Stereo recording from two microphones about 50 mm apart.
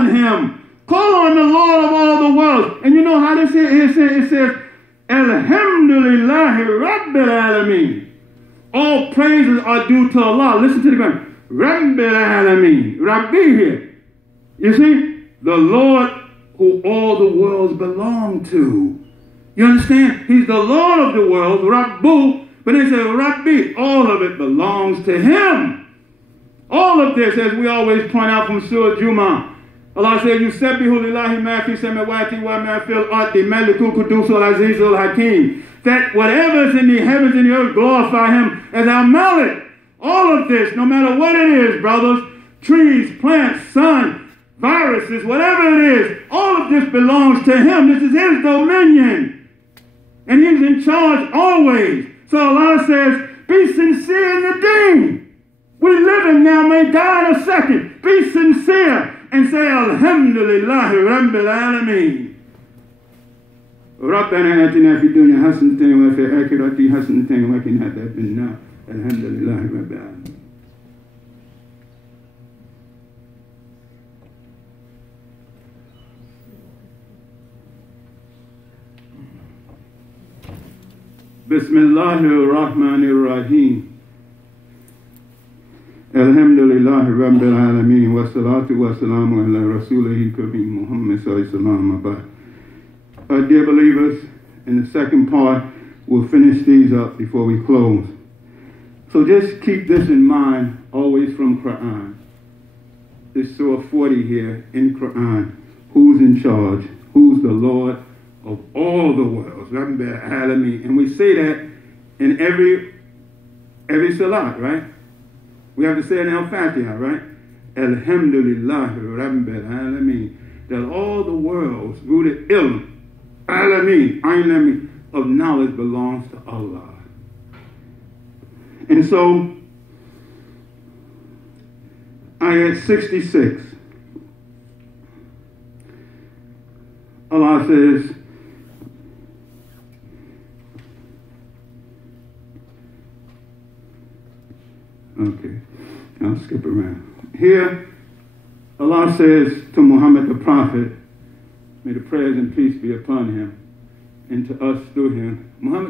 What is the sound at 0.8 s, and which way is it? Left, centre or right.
A man's voice, right.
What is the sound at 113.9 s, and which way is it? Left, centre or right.
Speech, right.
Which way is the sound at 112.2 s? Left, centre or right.
Right.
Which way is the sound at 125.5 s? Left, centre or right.
Right.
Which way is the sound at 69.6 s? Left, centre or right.
Right.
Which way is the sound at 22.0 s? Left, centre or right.
Right.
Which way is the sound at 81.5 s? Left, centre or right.
Right.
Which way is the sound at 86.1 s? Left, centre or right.
Right.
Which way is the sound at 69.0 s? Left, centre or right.
Centre.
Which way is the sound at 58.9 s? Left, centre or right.
Centre.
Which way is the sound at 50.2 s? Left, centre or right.
Right.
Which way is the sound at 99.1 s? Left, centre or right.
Right.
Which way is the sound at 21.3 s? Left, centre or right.
Right.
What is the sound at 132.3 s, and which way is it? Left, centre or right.
Speech, right.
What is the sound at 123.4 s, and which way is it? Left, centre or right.
A man's voice, right.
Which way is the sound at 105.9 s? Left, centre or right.
Right.